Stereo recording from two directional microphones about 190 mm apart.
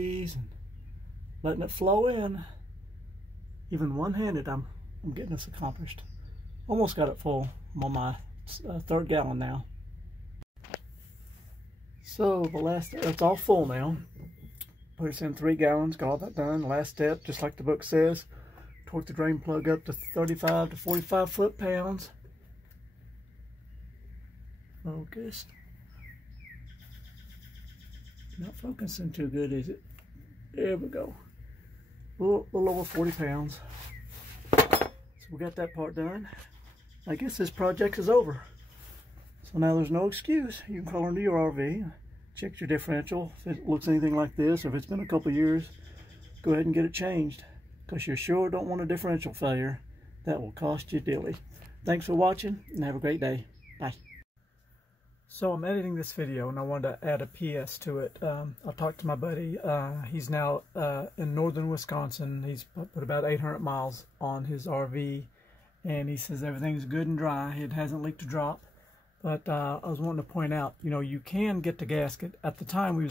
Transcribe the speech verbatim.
and letting it flow in. Even one-handed, I'm, I'm getting this accomplished. Almost got it full. I'm on my uh, third gallon now. So the last, it's all full now. Put us in three gallons, got all that done. Last step, just like the book says, torque the drain plug up to thirty-five to forty-five foot-pounds. Focused. Not focusing too good, is it? There we go. A little, little over forty pounds. So we got that part done. I guess this project is over. So now there's no excuse. You can crawl into your R V, check your differential. If it looks anything like this, or if it's been a couple of years, go ahead and get it changed, because you sure don't want a differential failure. That will cost you dearly. Thanks for watching, and have a great day. Bye. So I'm editing this video, and I wanted to add a P S to it. Um, I talked to my buddy. Uh, he's now uh, in northern Wisconsin. He's put about eight hundred miles on his R V, and he says everything's good and dry. It hasn't leaked a drop. But uh, I was wanting to point out, you know, you can get the gasket. At the time we was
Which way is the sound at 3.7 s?
20° right (ahead or behind).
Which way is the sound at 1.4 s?
30° right (ahead or behind).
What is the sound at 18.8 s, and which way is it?
Speech, 10° right (ahead or behind).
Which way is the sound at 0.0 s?
30° right (ahead or behind).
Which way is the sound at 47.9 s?
15° right (ahead or behind).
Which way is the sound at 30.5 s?
Centre (ahead or behind).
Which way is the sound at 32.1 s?
10° right (ahead or behind).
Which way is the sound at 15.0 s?
10° right (ahead or behind).